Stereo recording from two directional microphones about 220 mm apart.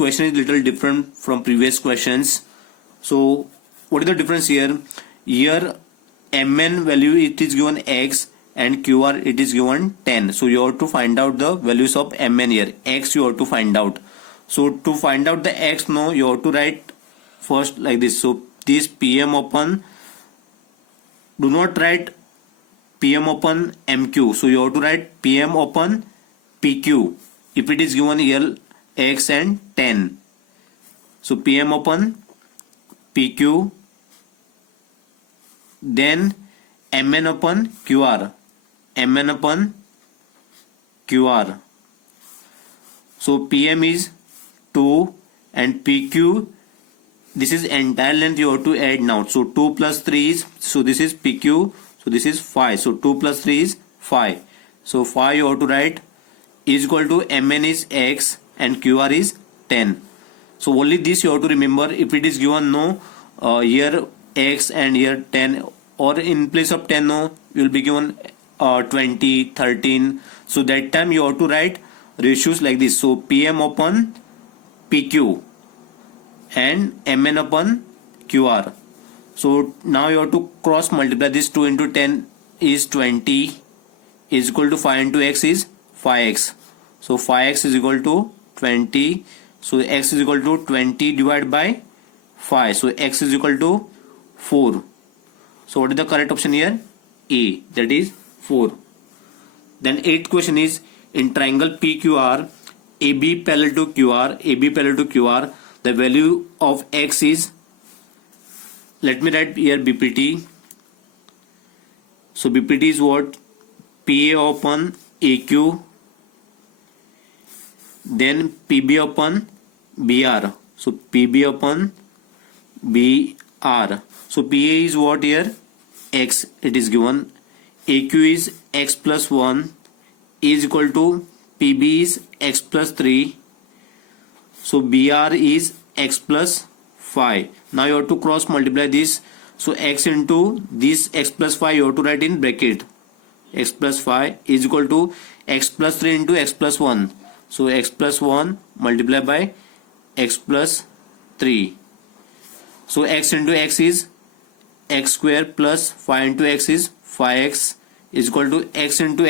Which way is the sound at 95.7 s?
55° left (ahead or behind).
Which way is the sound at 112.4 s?
55° left (ahead or behind).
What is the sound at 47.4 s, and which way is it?
A man's voice, 55° left (ahead or behind).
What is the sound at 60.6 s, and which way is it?
A man's voice, 55° left (ahead or behind).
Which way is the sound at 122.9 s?
55° left (ahead or behind).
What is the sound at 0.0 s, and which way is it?
Speech, 45° left (ahead or behind).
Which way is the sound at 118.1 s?
55° left (ahead or behind).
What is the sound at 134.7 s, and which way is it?
Speech, 55° left (ahead or behind).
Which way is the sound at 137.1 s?
55° left (ahead or behind).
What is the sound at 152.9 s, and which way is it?
Speech, 55° left (ahead or behind).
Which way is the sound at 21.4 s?
55° left (ahead or behind).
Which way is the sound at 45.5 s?
60° left (ahead or behind).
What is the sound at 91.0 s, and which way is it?
Speech, 55° left (ahead or behind).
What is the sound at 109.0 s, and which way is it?
Speech, 55° left (ahead or behind).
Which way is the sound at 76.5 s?
50° left (ahead or behind).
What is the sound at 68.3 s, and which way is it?
Speech, 55° left (ahead or behind).